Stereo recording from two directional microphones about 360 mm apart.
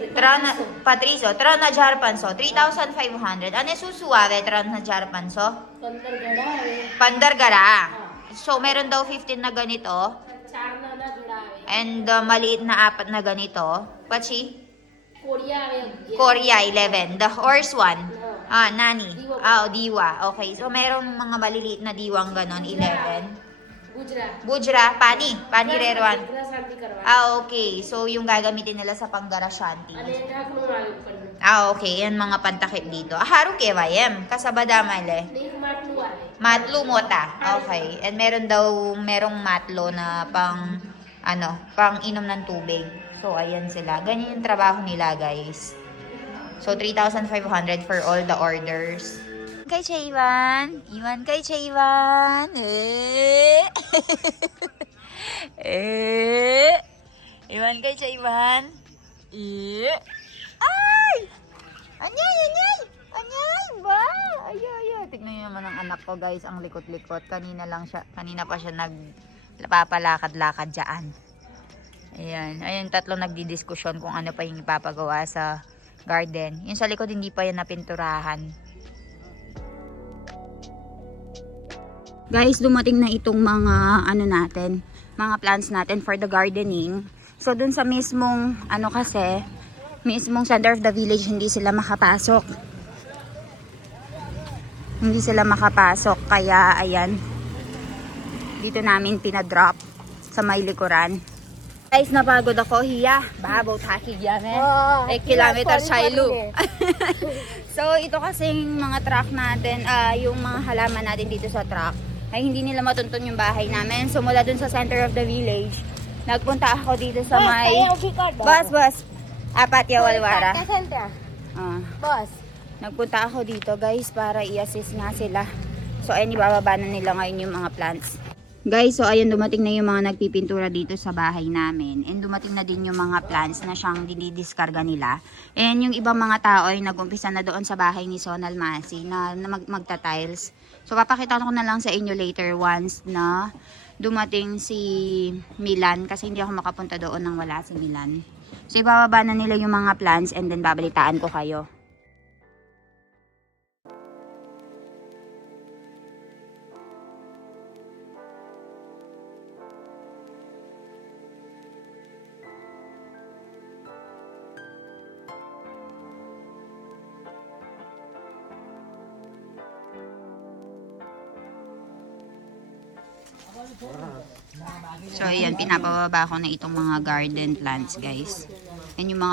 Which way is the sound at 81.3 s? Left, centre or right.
Centre.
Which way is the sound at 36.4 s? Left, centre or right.
Centre.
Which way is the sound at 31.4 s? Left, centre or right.
Centre.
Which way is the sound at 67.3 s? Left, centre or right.
Centre.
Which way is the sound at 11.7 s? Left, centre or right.
Centre.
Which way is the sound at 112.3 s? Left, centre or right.
Centre.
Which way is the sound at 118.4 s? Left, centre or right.
Centre.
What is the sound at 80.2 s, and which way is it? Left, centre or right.
Music, centre.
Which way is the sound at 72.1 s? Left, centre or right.
Centre.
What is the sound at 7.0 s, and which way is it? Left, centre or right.
A woman's voice, centre.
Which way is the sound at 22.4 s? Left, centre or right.
Centre.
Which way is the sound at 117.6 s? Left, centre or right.
Centre.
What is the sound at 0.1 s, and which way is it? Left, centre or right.
A woman's voice, centre.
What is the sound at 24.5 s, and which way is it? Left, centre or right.
A woman's voice, centre.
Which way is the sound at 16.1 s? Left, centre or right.
Centre.